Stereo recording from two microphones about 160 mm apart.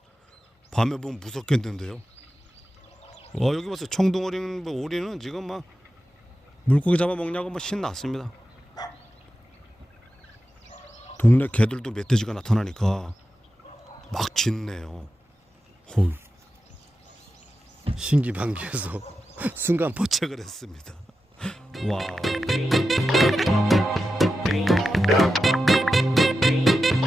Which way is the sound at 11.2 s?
10° left (ahead or behind).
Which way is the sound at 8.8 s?
25° left (ahead or behind).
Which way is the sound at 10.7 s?
50° left (ahead or behind).